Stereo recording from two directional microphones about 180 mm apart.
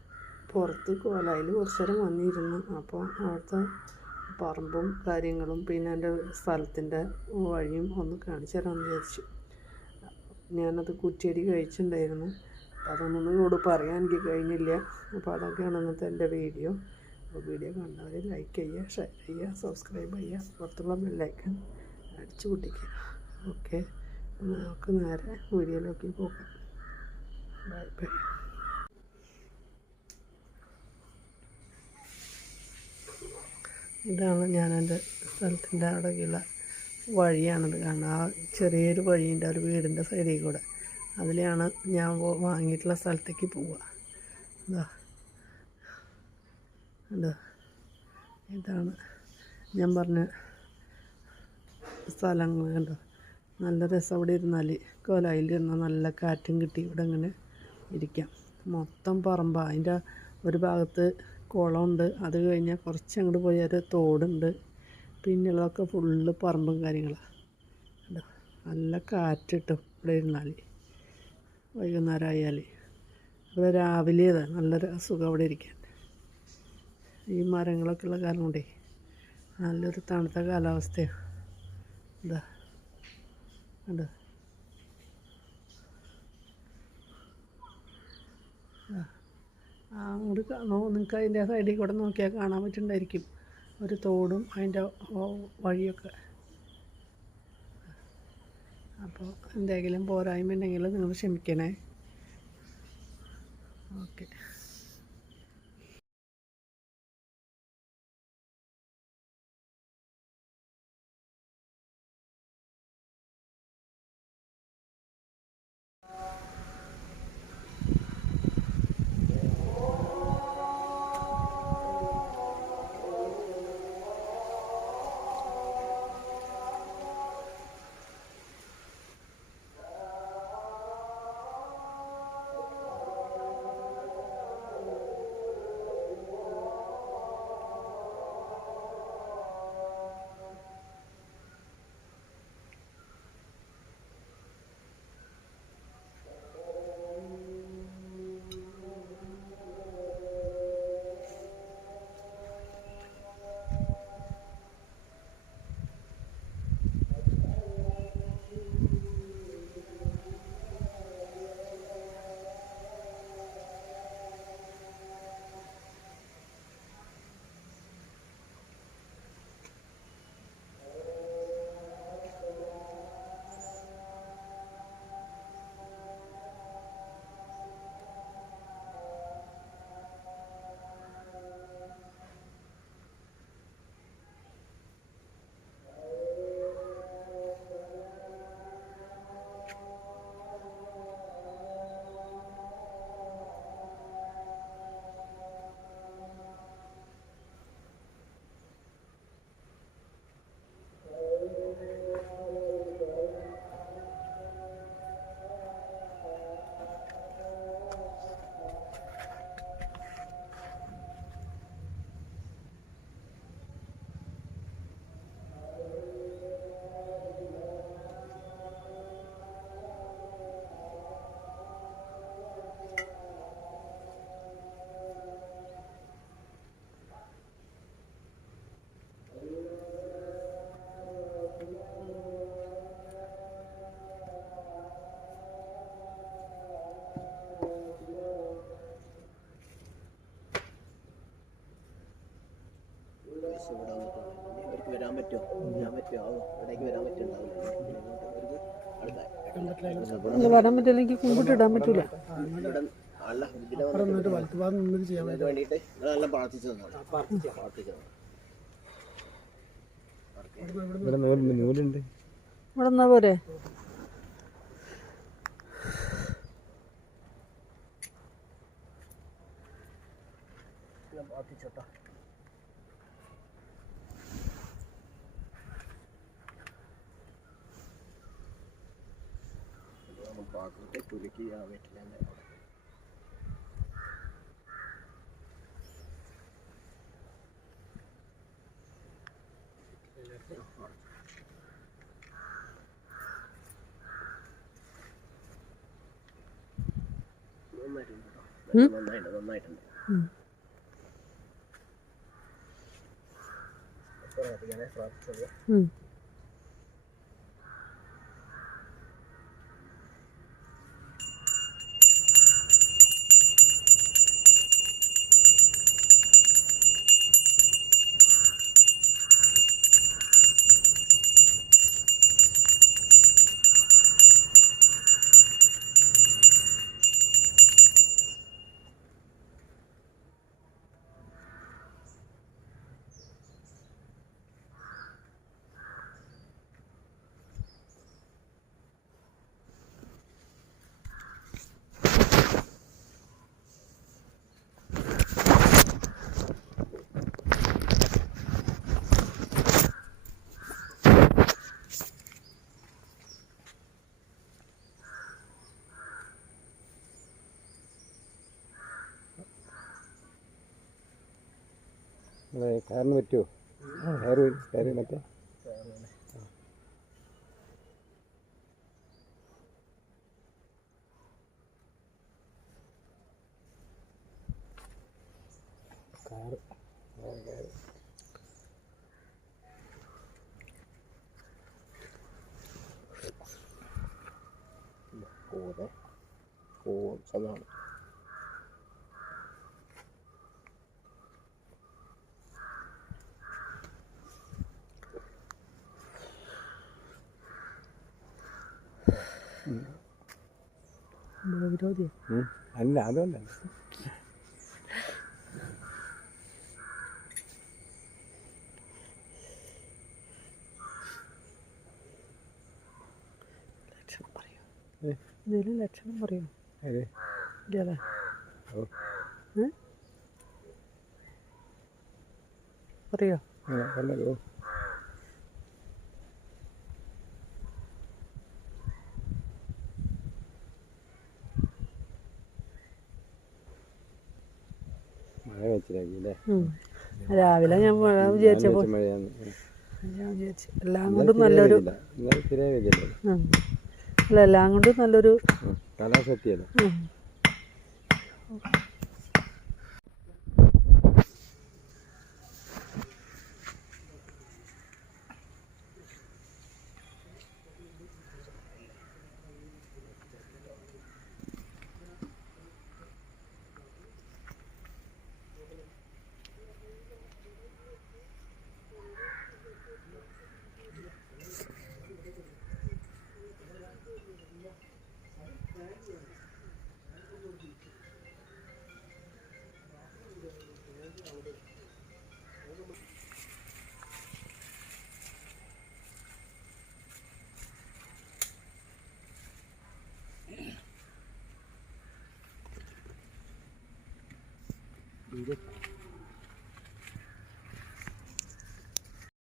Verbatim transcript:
പുറത്ത് കോലായിൽ കുറച്ച് നേരം വന്നിരുന്നു. അപ്പോൾ അവിടുത്തെ പറമ്പും കാര്യങ്ങളും പിന്നെ എൻ്റെ സ്ഥലത്തിൻ്റെ വഴിയും ഒന്ന് കാണിച്ചു തരാമെന്ന് വിചാരിച്ചു. ഞാനത് കുറ്റിയടി കഴിച്ചിട്ടുണ്ടായിരുന്നു. അതൊന്നും നിങ്ങളോട് പറയാൻ എനിക്ക് കഴിഞ്ഞില്ല. അപ്പോൾ അതൊക്കെയാണ് ഇന്നത്തെ എൻ്റെ വീഡിയോ. അപ്പോൾ വീഡിയോ കണ്ടവർ ലൈക്ക് ചെയ്യുക, ഷെയർ ചെയ്യുക, സബ്സ്ക്രൈബ് ചെയ്യുക, പുറത്തുള്ള ബെല്ലൈക്കൺ അടിച്ചു പൊട്ടിക്കുക. ഓക്കെ, നമുക്ക് നേരെ വീഡിയോയിലേക്ക് പോകാം. Bye bye. ഇതാണ് ഞാൻ എൻ്റെ സ്ഥലത്തിൻ്റെ അവിടേക്കുള്ള വഴിയാണിത് കാണുന്നത്. ആ ചെറിയൊരു വഴിയുണ്ട് ഒരു വീടിൻ്റെ സൈഡിൽ കൂടെ. അതിലാണ് ഞാൻ വാങ്ങിയിട്ടുള്ള സ്ഥലത്തേക്ക് പോവുക. എന്താ എന്താ ഇതാണ് ഞാൻ പറഞ്ഞ സ്ഥലങ്ങൾ. കണ്ടോ, നല്ല രസം. അവിടെ ഇരുന്നാൽ കോലായിലിരുന്നാൽ നല്ല കാറ്റും കിട്ടി ഇവിടെ ഇങ്ങനെ ഇരിക്കാം. മൊത്തം പറമ്പാണ്. അതിൻ്റെ ഒരു ഭാഗത്ത് കുളമുണ്ട്. അത് കഴിഞ്ഞാൽ കുറച്ച് അങ്ങോട്ട് പോയാൽ തോടുണ്ട്. പിന്നുള്ളതൊക്കെ ഫുള്ള് പറമ്പും കാര്യങ്ങളാണ്. കണ്ടോ, നല്ല കാറ്റ് കിട്ടും ഇവിടെ ഇരുന്നാൽ വൈകുന്നേരം ആയാൽ. ഇവിടെ രാവിലെ അതാ നല്ല സുഖം അവിടെ ഇരിക്കാൻ. ഈ മരങ്ങളൊക്കെ ഉള്ള കാരണം കൊണ്ടേ നല്ലൊരു തണുത്ത കാലാവസ്ഥയാണ്. എന്താ കണ്ടോ, അങ്ങോട്ട് നിങ്ങൾക്ക് അതിൻ്റെ സൈഡിൽ കൂടെ നോക്കിയാൽ കാണാൻ പറ്റുന്നുണ്ടായിരിക്കും ഒരു തോടും അതിൻ്റെ വഴിയൊക്കെ. അപ്പോൾ എന്തെങ്കിലും പോരായ്മ ഉണ്ടെങ്കിൽ നിങ്ങൾ ക്ഷമിക്കണേ. ഓക്കെ. അവർക്ക് വരാൻ പറ്റുമോ? വരാൻ പറ്റുമോ? ഇവിടേക്ക് വരാൻ പറ്റുന്നുണ്ടാവില്ല. വരാൻ പറ്റില്ലെങ്കിൽ കുമ്പിട്ടിടാൻ പറ്റൂല. വേണ്ടിയിട്ട് നല്ല പ്രാർത്ഥിച്ചത് ഇവിടെ പോരെ. बहुत ही छोटा। बाकी पूरी की वेट लेने നന്നായിട്ടുണ്ട് നന്നായിട്ടുണ്ട് കയറിന് പറ്റുമോ? കയറി കയറി മറ്റേ കയറ് കയറി പോതെ പോവും അതാണ്. അല്ല അതുകൊണ്ടല്ല ഇതിൽ ലക്ഷണം പറയും ഇല്ലേ? പറയോ? രാവിലെ ഞാൻ മഴ വിചാരിച്ചപ്പോൾ ഞാൻ വിചാരിച്ചു എല്ലാം കൊണ്ടും നല്ലൊരു അല്ല എല്ലാം കൊണ്ടും നല്ലൊരു കാലാവസ്ഥ. Good.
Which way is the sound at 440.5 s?
35° left (ahead or behind).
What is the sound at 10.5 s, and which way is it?
Speech, 10° left (ahead or behind).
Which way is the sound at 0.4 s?
10° left (ahead or behind).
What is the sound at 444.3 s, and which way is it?
Speech, 35° left (ahead or behind).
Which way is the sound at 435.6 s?
40° left (ahead or behind).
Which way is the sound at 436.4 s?
40° left (ahead or behind).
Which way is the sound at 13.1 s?
10° left (ahead or behind).